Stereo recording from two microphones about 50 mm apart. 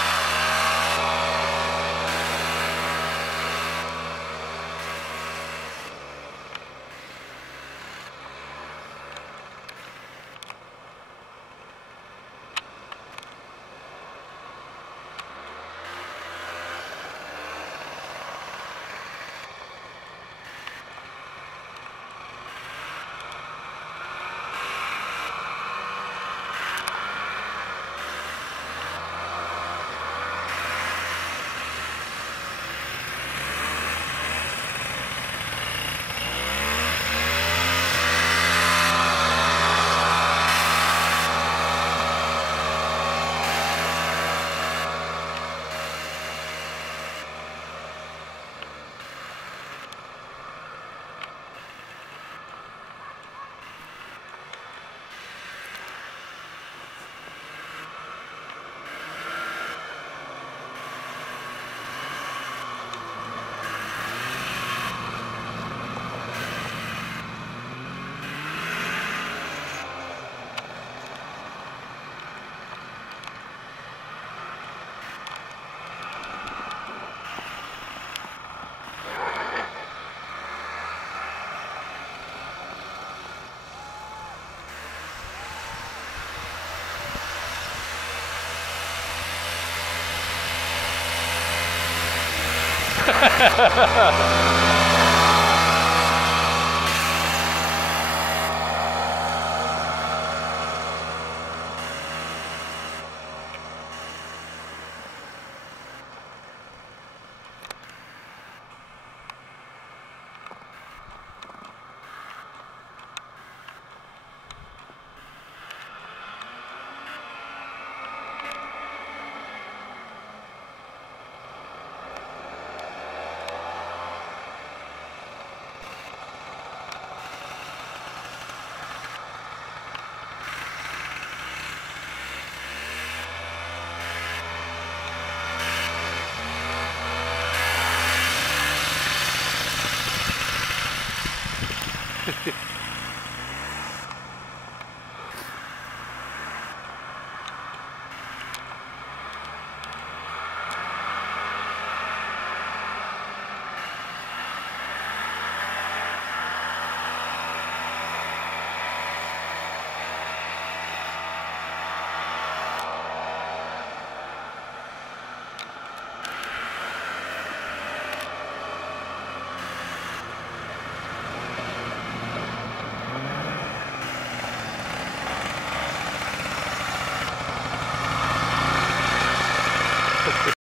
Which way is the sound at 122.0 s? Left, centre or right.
Centre.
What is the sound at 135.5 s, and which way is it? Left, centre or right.
Vehicle, centre.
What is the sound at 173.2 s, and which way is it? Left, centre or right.
Vehicle, left.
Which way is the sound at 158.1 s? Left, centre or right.
Left.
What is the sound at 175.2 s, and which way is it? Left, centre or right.
Vehicle, centre.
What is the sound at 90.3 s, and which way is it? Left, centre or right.
Vehicle, centre.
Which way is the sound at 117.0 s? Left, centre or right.
Centre.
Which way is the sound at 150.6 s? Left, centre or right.
Left.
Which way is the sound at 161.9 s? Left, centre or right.
Left.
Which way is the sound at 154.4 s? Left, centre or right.
Left.